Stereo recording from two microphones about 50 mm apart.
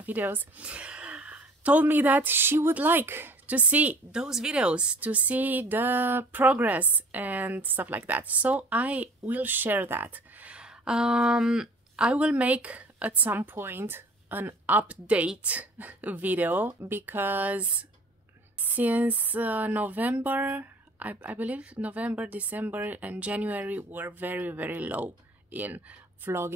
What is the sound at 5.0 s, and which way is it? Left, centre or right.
A woman's voice, right.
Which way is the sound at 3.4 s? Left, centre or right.
Right.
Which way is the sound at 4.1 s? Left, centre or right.
Centre.